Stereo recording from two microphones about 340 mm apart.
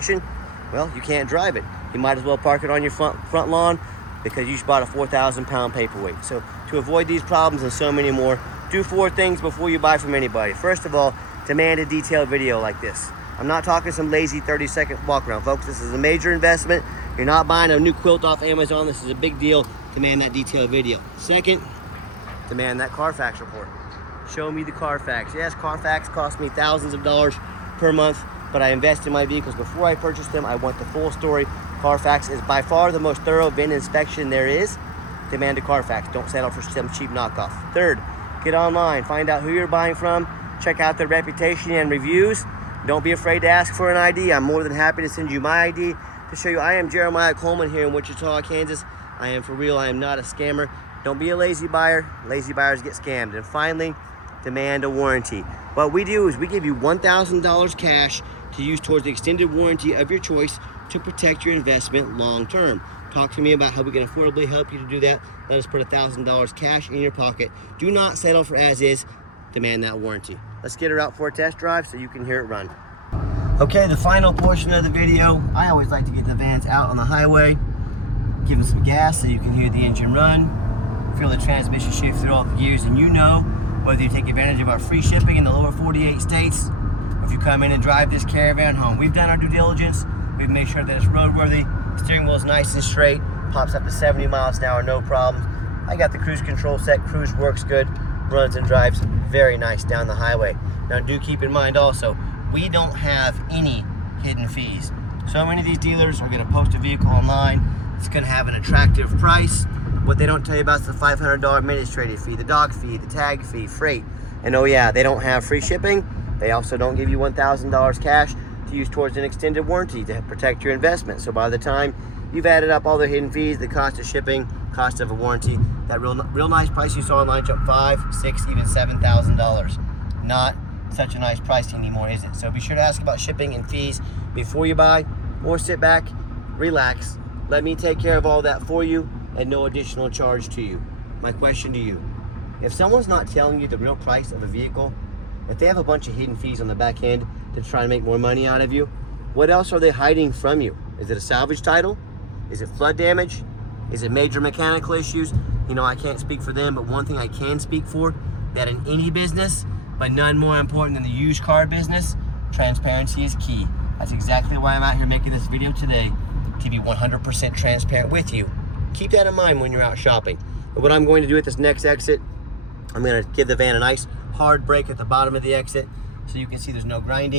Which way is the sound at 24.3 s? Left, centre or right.
Centre.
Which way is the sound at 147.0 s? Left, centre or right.
Centre.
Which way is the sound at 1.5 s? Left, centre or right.
Centre.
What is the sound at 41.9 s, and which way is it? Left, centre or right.
Speech, right.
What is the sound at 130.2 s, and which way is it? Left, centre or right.
Speech, centre.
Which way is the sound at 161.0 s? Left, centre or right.
Centre.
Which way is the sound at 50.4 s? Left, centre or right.
Centre.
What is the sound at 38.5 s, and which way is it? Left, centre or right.
Speech, centre.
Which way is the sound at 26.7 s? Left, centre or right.
Right.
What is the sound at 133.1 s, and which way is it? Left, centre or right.
Speech, right.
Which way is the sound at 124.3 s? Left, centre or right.
Centre.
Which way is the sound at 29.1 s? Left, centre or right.
Centre.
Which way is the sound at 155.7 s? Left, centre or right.
Centre.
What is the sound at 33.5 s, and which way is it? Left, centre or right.
Speech, centre.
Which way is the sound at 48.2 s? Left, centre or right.
Right.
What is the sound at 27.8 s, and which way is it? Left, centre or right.
Speech, right.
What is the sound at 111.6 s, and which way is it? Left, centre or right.
Speech, centre.